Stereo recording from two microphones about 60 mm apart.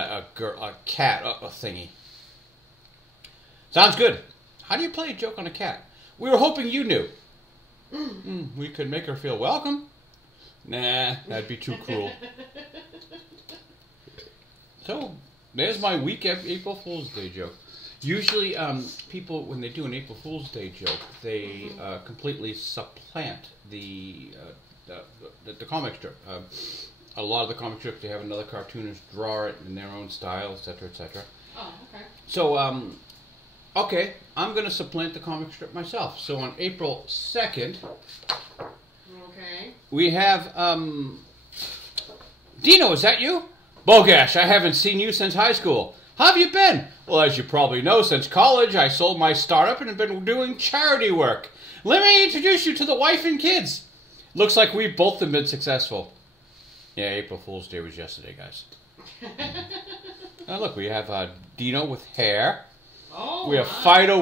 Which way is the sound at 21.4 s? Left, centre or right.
Right.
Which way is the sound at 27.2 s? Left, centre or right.
Right.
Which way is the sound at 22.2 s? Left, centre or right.
Right.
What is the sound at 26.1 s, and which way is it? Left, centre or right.
Speech, right.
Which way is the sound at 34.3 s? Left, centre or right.
Right.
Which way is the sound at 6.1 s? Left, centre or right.
Right.